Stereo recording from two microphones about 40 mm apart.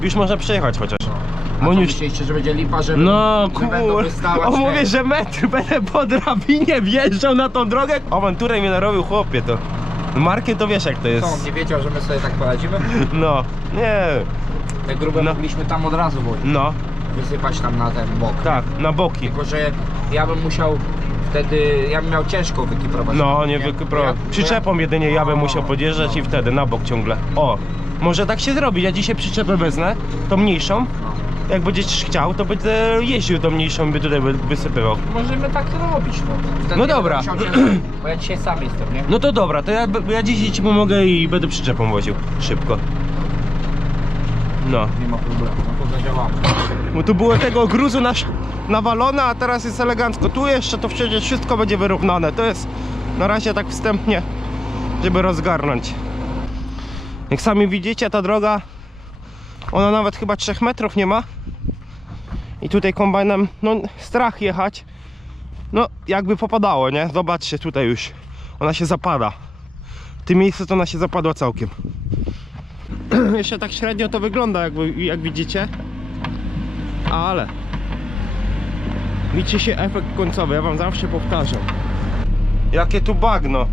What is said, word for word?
Już można przejechać chociaż. Moniuś... myśleliście, że będzie lipa, że no kur... O mówię, że metr będę po drabinie wjeżdżał na tą drogę. Awanturę mi narobił chłopie to. Markiem to wiesz jak to jest. Co, on nie wiedział, że my sobie tak poradzimy? No, nie. Te grube no. mogliśmy tam od razu włożyć. No. Wysypać tam na ten bok. Tak, nie? Na boki. Tylko, że ja bym musiał wtedy, ja bym miał ciężko wykiprować. No, nie, nie? wykiprować. Ja, Przyczepą ja... jedynie ja bym o. musiał podjeżdżać i wtedy na bok ciągle. O, może tak się zrobi. Ja dzisiaj przyczepę wezmę, tą mniejszą. No. Jak będziesz chciał, to będę jeździł tą mniejszą i by tutaj wysypywał. Możemy tak robić, no. Wtedy no dobra. Bo ja dzisiaj sam jestem, nie? No to dobra, to ja, ja dzisiaj ci pomogę i będę przyczepą woził. Szybko. No. Nie ma problemu, no to zadziałamy. Bo tu było tego gruzu na, nawalone, a teraz jest elegancko. Tu jeszcze to przecież wszystko będzie wyrównane. To jest na razie tak wstępnie, żeby rozgarnąć. Jak sami widzicie, ta droga, ona nawet chyba trzech metrów nie ma. I tutaj kombajnem, no strach jechać. No jakby popadało, nie? Zobaczcie tutaj już. Ona się zapada. W tym miejscu to ona się zapadła całkiem. Jeszcze tak średnio to wygląda, jak, jak widzicie. Ale liczy się efekt końcowy, ja wam zawsze powtarzam. Jakie tu bagno.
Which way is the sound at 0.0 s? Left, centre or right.
Centre.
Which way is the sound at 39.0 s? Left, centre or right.
Centre.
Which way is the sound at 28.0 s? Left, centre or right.
Centre.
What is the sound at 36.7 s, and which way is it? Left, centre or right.
Speech, centre.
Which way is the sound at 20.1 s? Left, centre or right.
Right.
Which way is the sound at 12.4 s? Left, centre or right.
Centre.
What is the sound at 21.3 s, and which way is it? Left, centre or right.
Speech, right.